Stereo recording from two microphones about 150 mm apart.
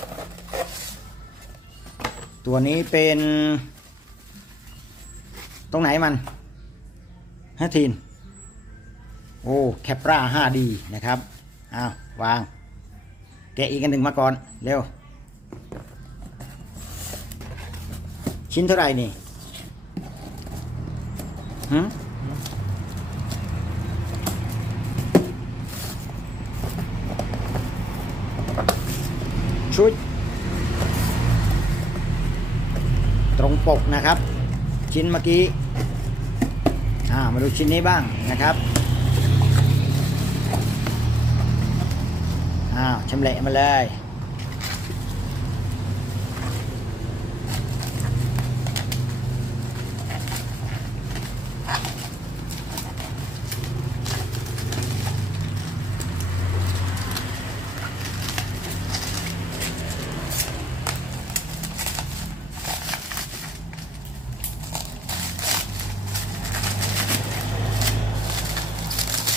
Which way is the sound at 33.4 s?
10° left (ahead or behind).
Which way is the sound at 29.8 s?
10° left (ahead or behind).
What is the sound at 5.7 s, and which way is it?
A man's voice, 15° left (ahead or behind).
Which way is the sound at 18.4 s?
15° left (ahead or behind).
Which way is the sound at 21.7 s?
15° left (ahead or behind).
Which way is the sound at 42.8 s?
20° left (ahead or behind).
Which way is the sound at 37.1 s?
15° left (ahead or behind).